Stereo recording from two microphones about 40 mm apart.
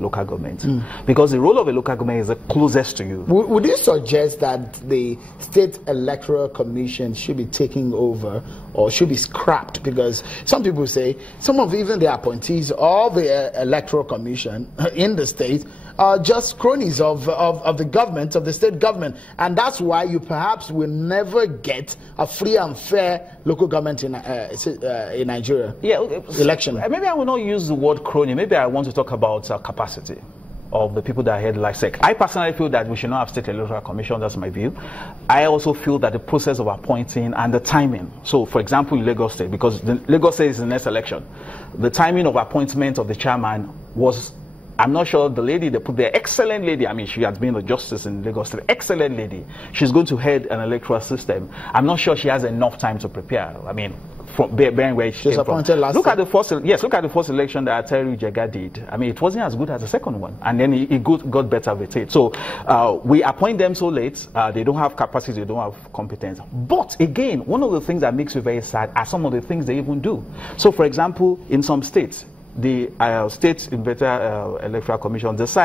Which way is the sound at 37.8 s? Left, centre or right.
Left.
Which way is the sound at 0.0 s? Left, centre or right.
Left.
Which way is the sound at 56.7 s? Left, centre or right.
Left.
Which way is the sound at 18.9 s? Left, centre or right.
Left.